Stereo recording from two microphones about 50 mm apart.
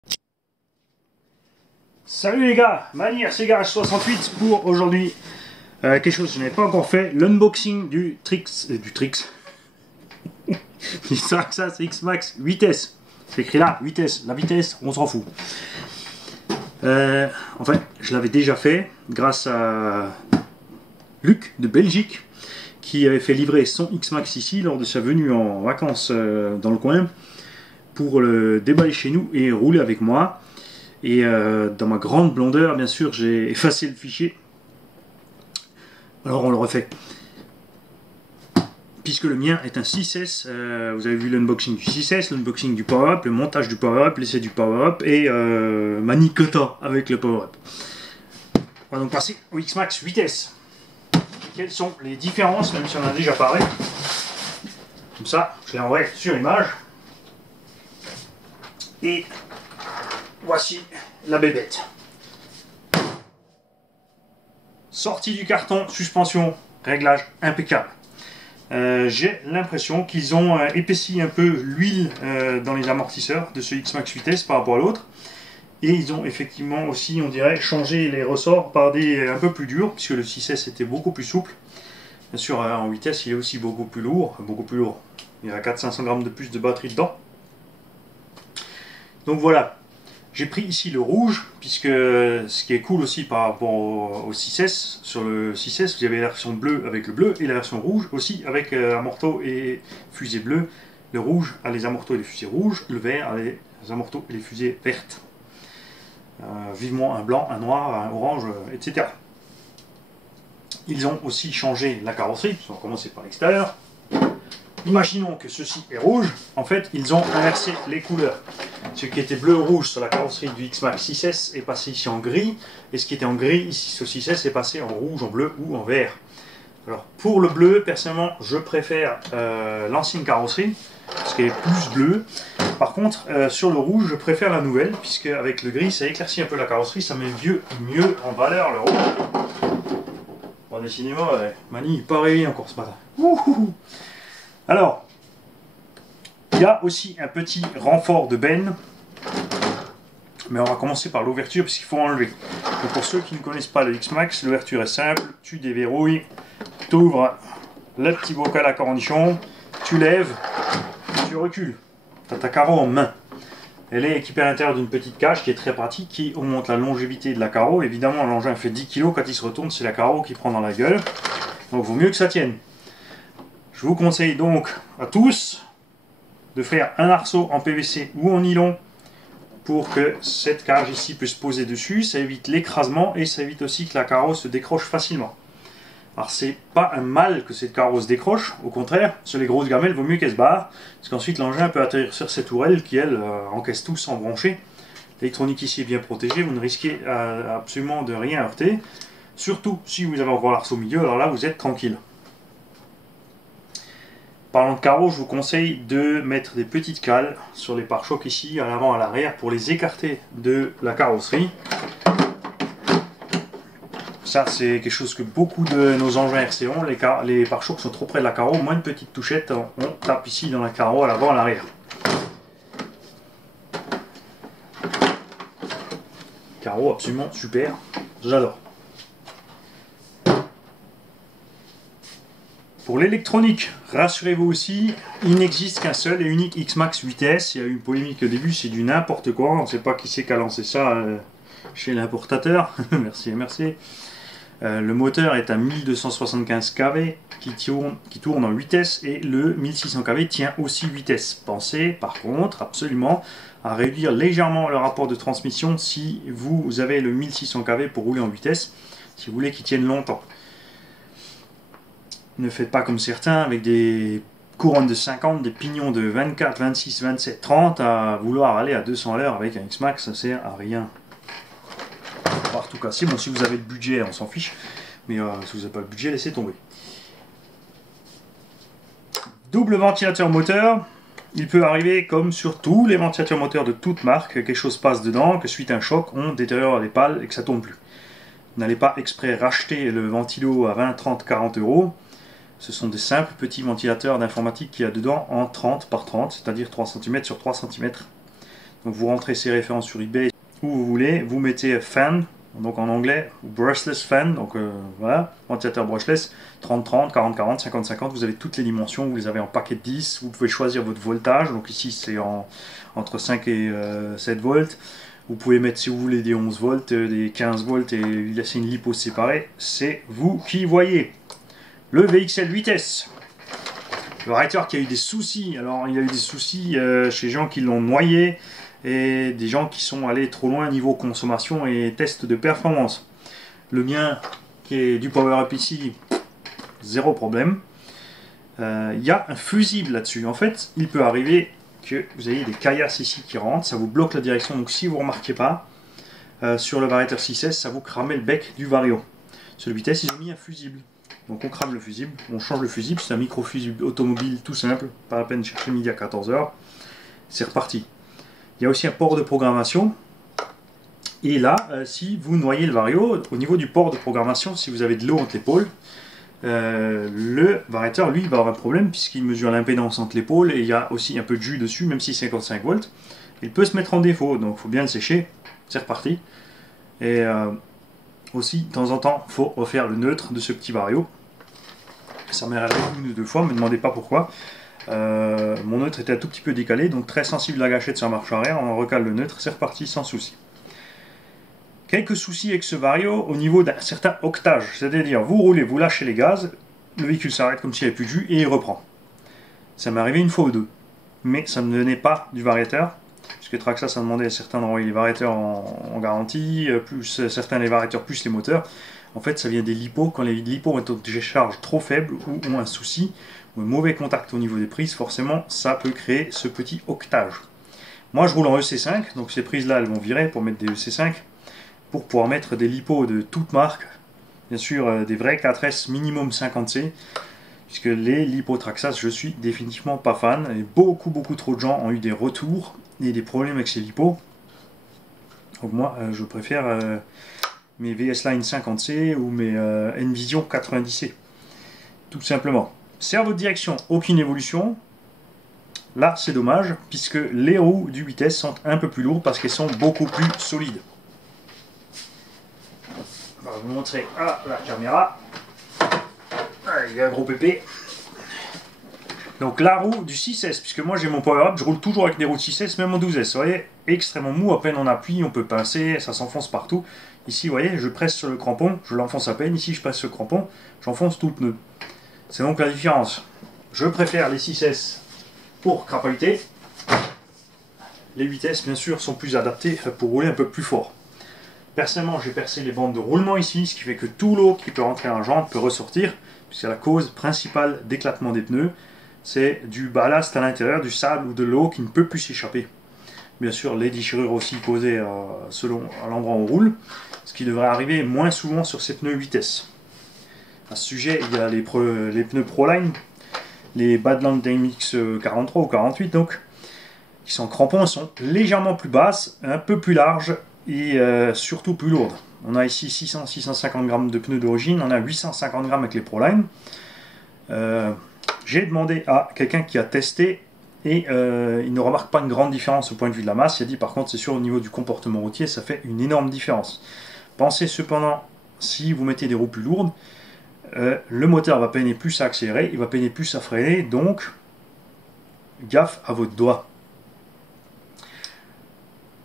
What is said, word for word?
Salut les gars, Manir, c'est Garage soixante-huit pour aujourd'hui. Euh, quelque chose que je n'avais pas encore fait, l'unboxing du Trix, euh, du Trix, du Traxxas X Max huit S. C'est écrit là, huit S, la vitesse, on s'en fout. Euh, en fait, je l'avais déjà fait grâce à Luc de Belgique qui avait fait livrer son X Max ici lors de sa venue en vacances euh, dans le coin pour le déballer chez nous et rouler avec moi. Et euh, dans ma grande blondeur, bien sûr, j'ai effacé le fichier. Alors on le refait. Puisque le mien est un six S, euh, vous avez vu l'unboxing du six S, l'unboxing du power-up, le montage du power-up, l'essai du power-up et euh, ma Nikota avec le power-up. On va donc passer au X Max huit S. Quelles sont les différences, même si on en a déjà parlé. Comme ça, je les envoie sur image. Et voici la bébête. Sortie du carton, suspension, réglage impeccable. Euh, J'ai l'impression qu'ils ont euh, épaissi un peu l'huile euh, dans les amortisseurs de ce X Max huit S par rapport à l'autre. Et ils ont effectivement aussi, on dirait, changé les ressorts par des un peu plus durs, puisque le six S était beaucoup plus souple. Bien sûr, euh, en huit S, il est aussi beaucoup plus lourd. Beaucoup plus lourd. Il y a quatre à cinq cents grammes de plus de batterie dedans. Donc voilà. J'ai pris ici le rouge, puisque ce qui est cool aussi par rapport au, au six S, sur le six S, vous avez la version bleue avec le bleu, et la version rouge aussi avec euh, amorto et fusée bleue. Le rouge a les amortos et les fusées rouges, le vert a les amortos et les fusées vertes. Euh, vivement un blanc, un noir, un orange, et cetera. Ils ont aussi changé la carrosserie, on va commencer par l'extérieur. Imaginons que ceci est rouge, en fait ils ont inversé les couleurs. Ce qui était bleu-rouge sur la carrosserie du X Max six S est passé ici en gris, et ce qui était en gris ici sur six S est passé en rouge, en bleu ou en vert. Alors pour le bleu, personnellement je préfère euh, l'ancienne carrosserie, parce qu'elle est plus bleue. Par contre euh, sur le rouge je préfère la nouvelle, puisque avec le gris ça éclaircit un peu la carrosserie, ça met mieux, mieux en valeur le rouge. Bon décidément, ouais, Mani il pas réveillé encore ce matin. Ouh. Alors, il y a aussi un petit renfort de benne, mais on va commencer par l'ouverture puisqu'il faut enlever. Donc pour ceux qui ne connaissent pas le X Max, l'ouverture est simple, tu déverrouilles, tu ouvres le petit bocal à cornichons, tu lèves, tu recules. Tu as ta carreau en main. Elle est équipée à l'intérieur d'une petite cage qui est très pratique, qui augmente la longévité de la carreau. Évidemment, l'engin fait dix kilos, quand il se retourne, c'est la carreau qui prend dans la gueule. Donc il vaut mieux que ça tienne. Je vous conseille donc à tous de faire un arceau en P V C ou en nylon pour que cette cage ici puisse poser dessus. Ça évite l'écrasement et ça évite aussi que la carreau se décroche facilement. Alors c'est pas un mal que cette carreau se décroche, au contraire, sur les grosses gamelles, il vaut mieux qu'elle se barre, parce qu'ensuite l'engin peut atterrir sur cette tourelle qui elle euh, encaisse tout sans brancher. L'électronique ici est bien protégée, vous ne risquez euh, absolument de rien heurter. Surtout si vous avez encore l'arceau au milieu, alors là vous êtes tranquille. Parlant de carreaux, je vous conseille de mettre des petites cales sur les pare-chocs ici, à l'avant, à l'arrière, pour les écarter de la carrosserie. Ça, c'est quelque chose que beaucoup de nos engins R C ont. Les, les pare-chocs sont trop près de la carreau, moins de petites touchettes, on tape ici dans la carreau, à l'avant, à l'arrière. Carreau absolument super, j'adore. Pour l'électronique, rassurez-vous aussi, il n'existe qu'un seul et unique X Max huit S. Il y a eu une polémique au début, c'est du n'importe quoi. On ne sait pas qui c'est qui a lancé ça euh, chez l'importateur. Merci, merci. Euh, le moteur est à mille deux cent soixante-quinze kV qui tourne, qui tourne en huit S et le mille six cents kV tient aussi huit S. Pensez par contre absolument à réduire légèrement le rapport de transmission si vous avez le mille six cents kV pour rouler en huit S, si vous voulez qu'il tienne longtemps. Ne faites pas comme certains avec des couronnes de cinquante, des pignons de vingt-quatre, vingt-six, vingt-sept, trente à vouloir aller à deux cents à l'heure avec un X Max, ça sert à rien. On va tout casser. Bon, si vous avez le budget, on s'en fiche, mais euh, si vous n'avez pas le budget, laissez tomber. Double ventilateur moteur. Il peut arriver, comme sur tous les ventilateurs moteurs de toute marque, que quelque chose passe dedans, que suite à un choc, on détériore les pales et que ça tombe plus. N'allez pas exprès racheter le ventilo à vingt, trente, quarante euros. Ce sont des simples petits ventilateurs d'informatique qu'il y a dedans en trente par trente, c'est-à-dire trois centimètres sur trois centimètres. Donc vous rentrez ces références sur eBay où vous voulez, vous mettez fan, donc en anglais, brushless fan, donc euh, voilà, ventilateur brushless, trente trente, quarante quarante, cinquante cinquante, vous avez toutes les dimensions, vous les avez en paquet de dix, vous pouvez choisir votre voltage, donc ici c'est en, entre cinq et euh, sept volts, vous pouvez mettre si vous voulez des onze volts, des quinze volts et laisser une lipo séparée, c'est vous qui voyez. Le V X L huit S, le radiateur qui a eu des soucis, alors il y a eu des soucis euh, chez les gens qui l'ont noyé, et des gens qui sont allés trop loin niveau consommation et test de performance. Le mien, qui est du Power Up ici, zéro problème. Euh, il y a un fusible là-dessus. En fait, il peut arriver que vous ayez des caillasses ici qui rentrent, ça vous bloque la direction. Donc si vous ne remarquez pas, euh, sur le variateur six S, ça vous crame le bec du Vario. Sur le vitesse, ils ont mis un fusible. Donc on crame le fusible, on change le fusible, c'est un micro-fusible automobile tout simple, pas la peine de chercher midi à quatorze heures. C'est reparti. Il y a aussi un port de programmation. Et là, euh, si vous noyez le Vario, au niveau du port de programmation, si vous avez de l'eau entre l'épaule, euh, le variateur, lui, va avoir un problème puisqu'il mesure l'impédance entre l'épaule et il y a aussi un peu de jus dessus, même si c'est cinquante-cinq volts. Il peut se mettre en défaut, donc il faut bien le sécher. C'est reparti. Et euh, aussi, de temps en temps, il faut refaire le neutre de ce petit Vario. Ça m'est arrivé une ou deux fois, ne me demandez pas pourquoi. Euh, mon neutre était un tout petit peu décalé, donc très sensible à la gâchette sur la marche arrière, on recale le neutre, c'est reparti sans souci. Quelques soucis avec ce Vario au niveau d'un certain octage, c'est-à-dire vous roulez, vous lâchez les gaz, le véhicule s'arrête comme s'il n'y avait plus de jus et il reprend. Ça m'est arrivé une fois ou deux, mais ça ne venait pas du variateur, puisque Traxxas a demandé à certains d'envoyer les variateurs en, en garantie, plus certains les variateurs plus les moteurs. En fait, ça vient des lipos, quand les lipos ont des charges trop faibles ou ont un souci, ou un mauvais contact au niveau des prises, forcément, ça peut créer ce petit octage. Moi, je roule en E C cinq, donc ces prises-là, elles vont virer pour mettre des E C cinq, pour pouvoir mettre des lipos de toute marque, bien sûr, euh, des vrais quatre S minimum cinquante C, puisque les lipos Traxxas, je suis définitivement pas fan, et beaucoup, beaucoup trop de gens ont eu des retours et des problèmes avec ces lipos. Donc moi, euh, je préfère... Euh, mes V S Line cinquante C ou mes euh, Envision quatre-vingt-dix C. Tout simplement. Servo de direction, aucune évolution. Là, c'est dommage, puisque les roues du huit S sont un peu plus lourdes parce qu'elles sont beaucoup plus solides. On va vous montrer à la caméra. Il y a un gros pépé. Donc la roue du six S, puisque moi j'ai mon Power Up, je roule toujours avec des roues de six S, même en douze S. Vous voyez, extrêmement mou, à peine on appuie, on peut pincer, ça s'enfonce partout. Ici, vous voyez, je presse sur le crampon, je l'enfonce à peine. Ici, je presse sur le crampon, j'enfonce tout le pneu. C'est donc la différence. Je préfère les six S pour crapahuter. Les huit S, bien sûr, sont plus adaptés pour rouler un peu plus fort. Personnellement, j'ai percé les bandes de roulement ici, ce qui fait que tout l'eau qui peut rentrer en jante peut ressortir, puisque la cause principale d'éclatement des pneus, c'est du ballast à l'intérieur, du sable ou de l'eau qui ne peut plus s'échapper. Bien sûr, les déchirures aussi causées euh, selon l'endroit où on roule, ce qui devrait arriver moins souvent sur ces pneus huit S. À ce sujet, il y a les, pre, les pneus Proline, les Badland D M X quarante-trois ou quarante-huit, donc, qui sont en crampons, sont légèrement plus basses, un peu plus larges et euh, surtout plus lourdes. On a ici six cents à six cent cinquante grammes de pneus d'origine, on a huit cent cinquante grammes avec les Proline. Euh, J'ai demandé à quelqu'un qui a testé et euh, il ne remarque pas une grande différence au point de vue de la masse. Il a dit par contre c'est sûr au niveau du comportement routier ça fait une énorme différence. Pensez cependant si vous mettez des roues plus lourdes, euh, le moteur va peiner plus à accélérer, il va peiner plus à freiner, donc gaffe à votre doigt.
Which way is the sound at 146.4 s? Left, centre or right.
Centre.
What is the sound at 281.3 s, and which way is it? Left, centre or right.
Speech, centre.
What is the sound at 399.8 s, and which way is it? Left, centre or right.
Speech, centre.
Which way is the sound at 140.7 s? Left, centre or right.
Right.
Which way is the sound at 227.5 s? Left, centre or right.
Centre.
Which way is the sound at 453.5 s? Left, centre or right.
Centre.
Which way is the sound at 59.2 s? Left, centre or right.
Centre.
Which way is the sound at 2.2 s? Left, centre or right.
Left.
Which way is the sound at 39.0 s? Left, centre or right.
Centre.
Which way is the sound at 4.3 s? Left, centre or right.
Centre.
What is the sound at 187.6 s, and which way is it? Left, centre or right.
Speech, centre.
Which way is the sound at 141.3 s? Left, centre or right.
Centre.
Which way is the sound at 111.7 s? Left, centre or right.
Centre.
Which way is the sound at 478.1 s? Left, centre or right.
Centre.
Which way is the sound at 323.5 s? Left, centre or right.
Centre.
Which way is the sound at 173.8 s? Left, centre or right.
Centre.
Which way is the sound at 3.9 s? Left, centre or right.
Centre.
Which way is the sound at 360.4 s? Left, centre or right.
Centre.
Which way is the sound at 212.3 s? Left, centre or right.
Centre.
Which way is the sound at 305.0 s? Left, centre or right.
Centre.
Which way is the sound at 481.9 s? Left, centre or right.
Centre.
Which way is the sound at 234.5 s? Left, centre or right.
Centre.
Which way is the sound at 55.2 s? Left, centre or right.
Centre.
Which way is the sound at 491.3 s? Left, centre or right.
Centre.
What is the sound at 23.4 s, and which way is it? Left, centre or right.
Speech, centre.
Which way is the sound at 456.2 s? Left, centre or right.
Centre.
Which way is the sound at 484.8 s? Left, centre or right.
Centre.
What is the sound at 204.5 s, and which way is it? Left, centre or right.
Speech, centre.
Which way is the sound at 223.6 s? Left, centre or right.
Centre.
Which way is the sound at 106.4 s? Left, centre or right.
Centre.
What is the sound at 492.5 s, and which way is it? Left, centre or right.
Speech, centre.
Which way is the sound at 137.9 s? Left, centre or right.
Right.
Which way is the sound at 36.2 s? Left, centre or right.
Centre.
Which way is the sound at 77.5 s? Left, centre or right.
Left.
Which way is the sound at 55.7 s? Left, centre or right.
Centre.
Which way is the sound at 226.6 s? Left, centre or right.
Centre.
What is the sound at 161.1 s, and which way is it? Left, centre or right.
Drawer open or close, centre.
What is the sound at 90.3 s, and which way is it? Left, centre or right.
Speech, centre.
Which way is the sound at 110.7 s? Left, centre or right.
Centre.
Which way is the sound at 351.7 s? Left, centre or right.
Centre.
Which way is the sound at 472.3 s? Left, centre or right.
Centre.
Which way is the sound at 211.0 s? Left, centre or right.
Centre.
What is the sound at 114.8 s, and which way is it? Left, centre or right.
Speech, right.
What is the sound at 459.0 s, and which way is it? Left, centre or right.
Speech, centre.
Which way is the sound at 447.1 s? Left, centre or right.
Centre.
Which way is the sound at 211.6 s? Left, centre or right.
Centre.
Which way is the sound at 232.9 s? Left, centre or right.
Centre.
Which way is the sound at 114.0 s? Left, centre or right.
Right.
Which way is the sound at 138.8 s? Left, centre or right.
Right.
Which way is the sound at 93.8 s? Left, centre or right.
Centre.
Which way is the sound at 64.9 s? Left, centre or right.
Centre.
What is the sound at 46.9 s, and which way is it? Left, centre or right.
Speech, centre.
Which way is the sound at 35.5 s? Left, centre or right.
Centre.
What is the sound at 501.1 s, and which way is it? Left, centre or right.
Speech, centre.